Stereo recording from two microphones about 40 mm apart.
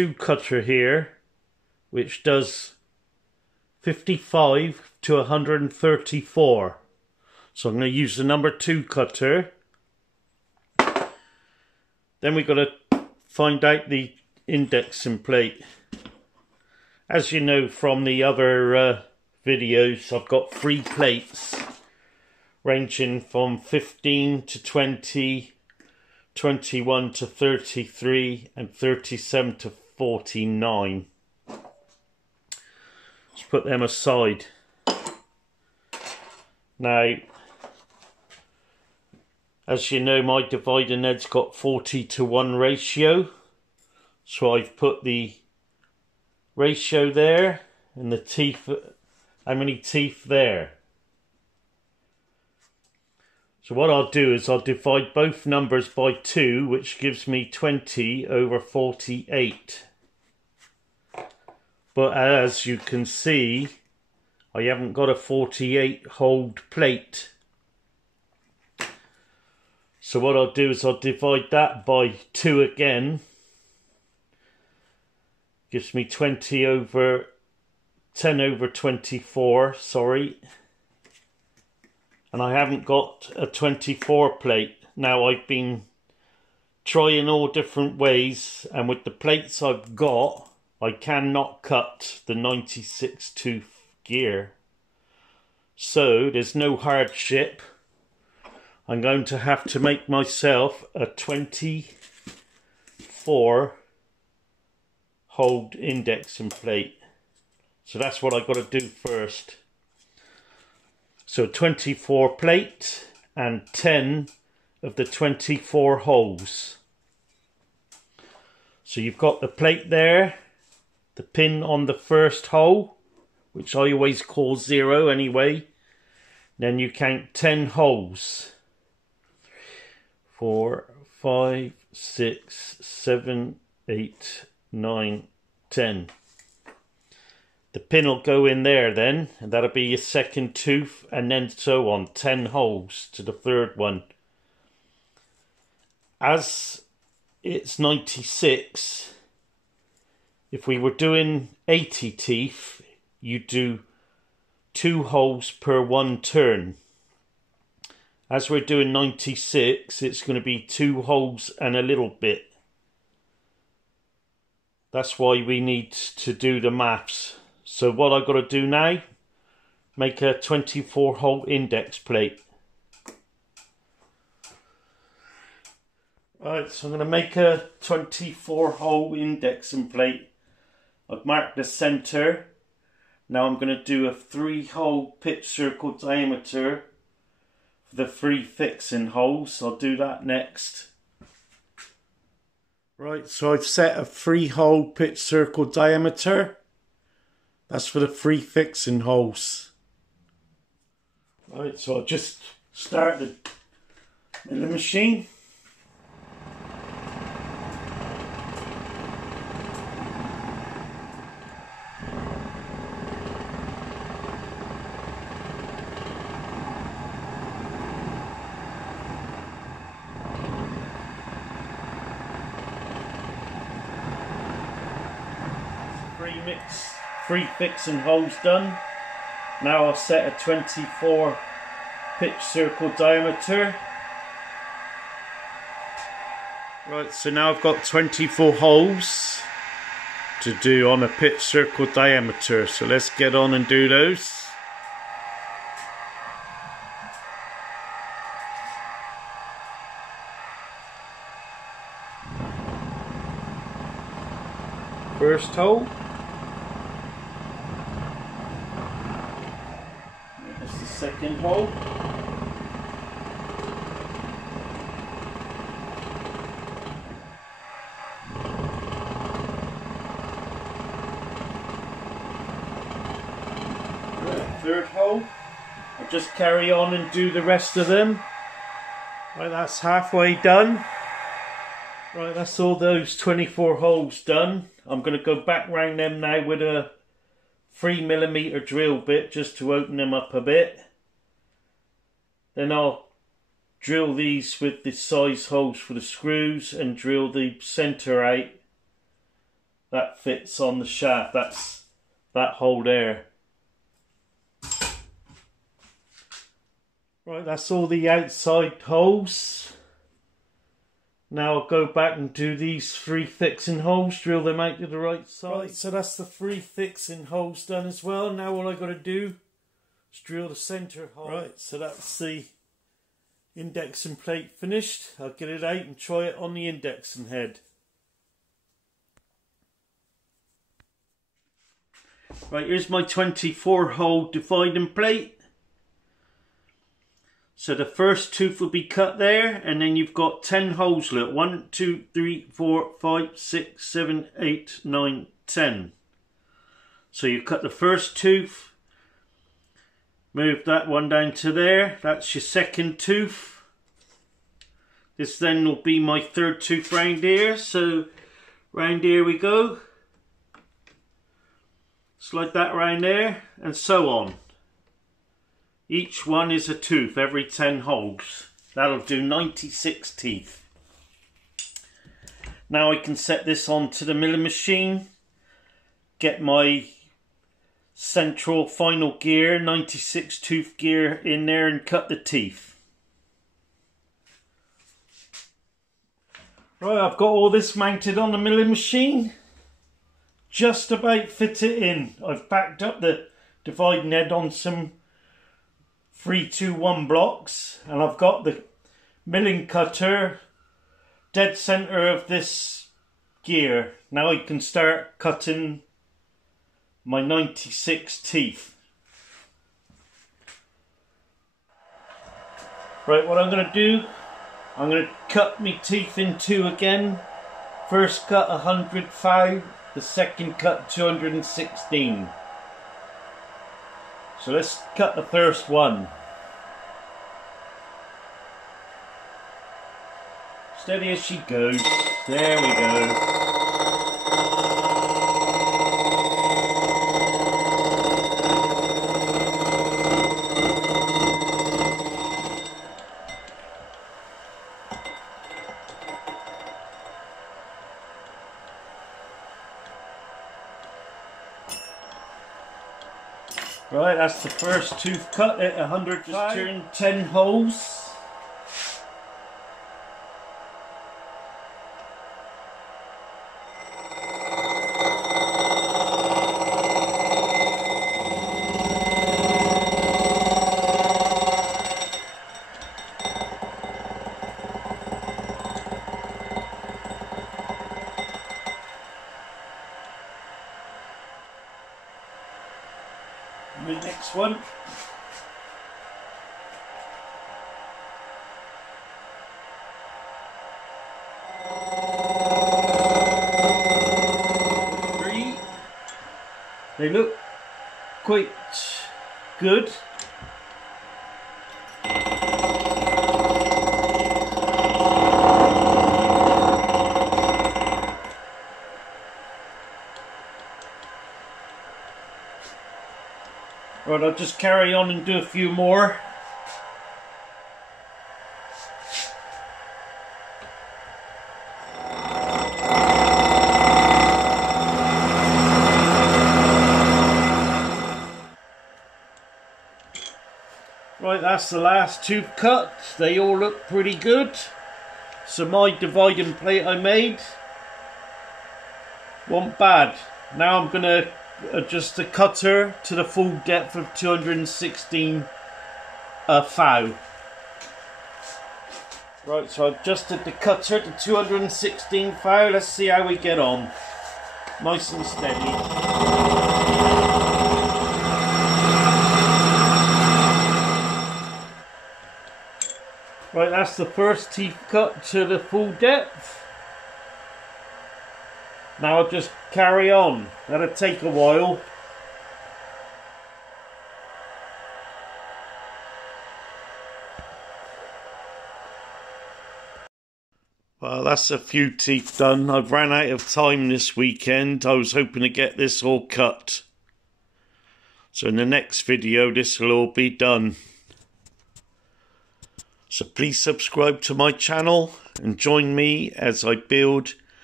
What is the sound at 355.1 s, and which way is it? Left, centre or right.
Speech, left.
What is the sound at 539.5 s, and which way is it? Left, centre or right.
Speech, centre.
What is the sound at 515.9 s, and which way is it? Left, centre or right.
Speech, left.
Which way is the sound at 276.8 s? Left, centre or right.
Left.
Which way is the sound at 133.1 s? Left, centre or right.
Left.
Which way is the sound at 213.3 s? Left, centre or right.
Centre.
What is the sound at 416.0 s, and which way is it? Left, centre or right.
Speech, left.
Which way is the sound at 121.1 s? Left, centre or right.
Left.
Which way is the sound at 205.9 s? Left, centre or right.
Left.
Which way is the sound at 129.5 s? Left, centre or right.
Left.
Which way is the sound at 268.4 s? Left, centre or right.
Centre.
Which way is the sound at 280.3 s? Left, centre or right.
Left.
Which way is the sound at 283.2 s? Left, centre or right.
Left.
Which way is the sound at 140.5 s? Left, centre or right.
Left.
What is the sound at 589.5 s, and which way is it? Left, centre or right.
Speech, left.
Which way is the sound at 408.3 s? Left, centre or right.
Left.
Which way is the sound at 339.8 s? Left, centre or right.
Left.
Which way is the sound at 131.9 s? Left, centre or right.
Left.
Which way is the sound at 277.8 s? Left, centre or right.
Centre.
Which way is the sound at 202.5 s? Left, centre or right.
Left.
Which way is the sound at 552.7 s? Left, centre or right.
Centre.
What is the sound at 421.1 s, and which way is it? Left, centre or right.
Speech, left.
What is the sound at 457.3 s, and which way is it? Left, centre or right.
Speech, left.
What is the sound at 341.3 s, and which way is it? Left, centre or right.
Speech, centre.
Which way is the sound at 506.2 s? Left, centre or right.
Centre.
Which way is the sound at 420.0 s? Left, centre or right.
Left.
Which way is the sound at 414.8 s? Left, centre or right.
Centre.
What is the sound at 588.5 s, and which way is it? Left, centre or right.
Speech, left.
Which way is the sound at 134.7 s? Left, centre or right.
Left.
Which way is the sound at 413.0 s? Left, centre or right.
Left.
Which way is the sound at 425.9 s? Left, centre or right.
Centre.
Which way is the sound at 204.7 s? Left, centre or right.
Left.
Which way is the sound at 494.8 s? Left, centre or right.
Centre.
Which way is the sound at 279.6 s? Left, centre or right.
Centre.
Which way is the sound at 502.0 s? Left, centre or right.
Centre.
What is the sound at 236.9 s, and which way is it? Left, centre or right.
Speech, centre.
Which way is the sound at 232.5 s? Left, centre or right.
Left.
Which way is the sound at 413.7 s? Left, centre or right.
Left.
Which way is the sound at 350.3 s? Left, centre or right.
Left.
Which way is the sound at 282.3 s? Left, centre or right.
Left.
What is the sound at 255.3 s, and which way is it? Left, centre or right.
Speech, left.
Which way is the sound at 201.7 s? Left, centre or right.
Left.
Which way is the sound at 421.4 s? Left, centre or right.
Left.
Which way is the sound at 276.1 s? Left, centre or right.
Left.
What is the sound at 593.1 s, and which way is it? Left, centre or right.
Speech, left.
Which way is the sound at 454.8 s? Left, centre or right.
Left.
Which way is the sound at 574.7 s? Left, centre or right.
Centre.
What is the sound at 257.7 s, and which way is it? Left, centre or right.
Vehicle, centre.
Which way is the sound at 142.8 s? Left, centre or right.
Left.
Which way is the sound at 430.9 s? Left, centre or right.
Centre.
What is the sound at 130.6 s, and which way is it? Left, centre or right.
Speech, centre.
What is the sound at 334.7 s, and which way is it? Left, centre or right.
Speech, left.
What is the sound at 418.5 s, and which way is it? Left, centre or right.
Speech, left.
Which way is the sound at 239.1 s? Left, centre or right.
Centre.